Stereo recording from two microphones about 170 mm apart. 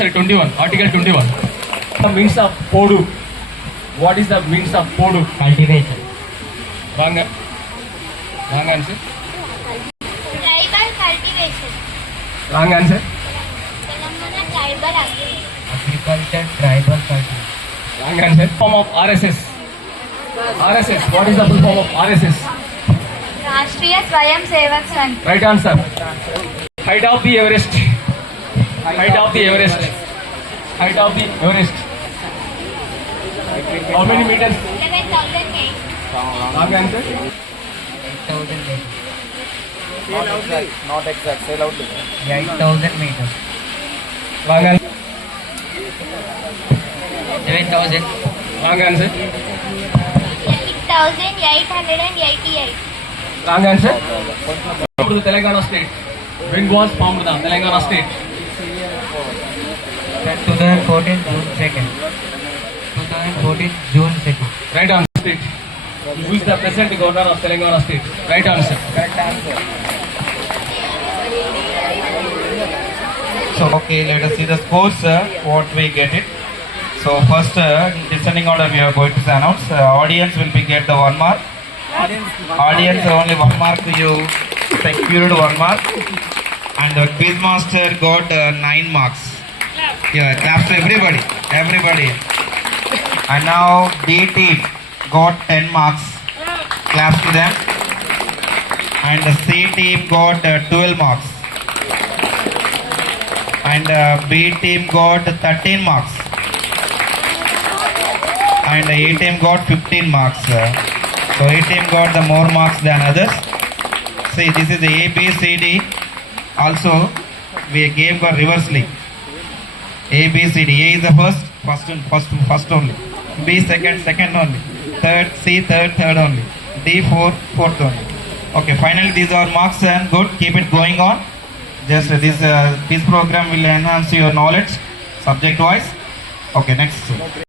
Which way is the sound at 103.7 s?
45° left (ahead or behind).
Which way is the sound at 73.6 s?
35° left (ahead or behind).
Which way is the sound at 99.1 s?
50° left (ahead or behind).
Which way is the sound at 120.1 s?
50° left (ahead or behind).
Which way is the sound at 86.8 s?
45° right (ahead or behind).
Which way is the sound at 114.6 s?
45° left (ahead or behind).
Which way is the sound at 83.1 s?
35° left (ahead or behind).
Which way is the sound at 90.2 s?
90° right.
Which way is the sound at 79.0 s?
30° left (ahead or behind).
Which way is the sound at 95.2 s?
20° left (ahead or behind).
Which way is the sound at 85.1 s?
15° left (ahead or behind).